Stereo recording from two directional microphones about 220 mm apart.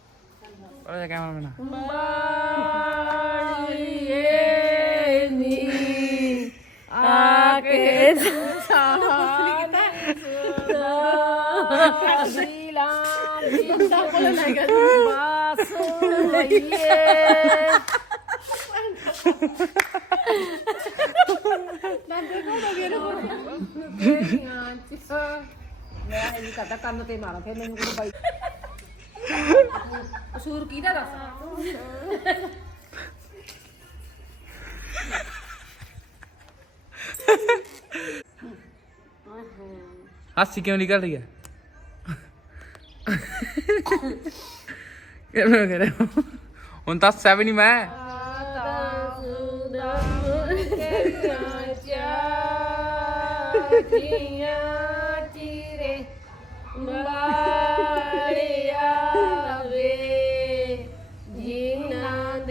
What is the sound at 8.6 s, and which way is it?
Music, 45° left (ahead or behind).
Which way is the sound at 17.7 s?
15° right (ahead or behind).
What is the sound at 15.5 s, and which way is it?
Speech, 10° right (ahead or behind).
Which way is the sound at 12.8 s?
25° left (ahead or behind).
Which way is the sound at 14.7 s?
15° right (ahead or behind).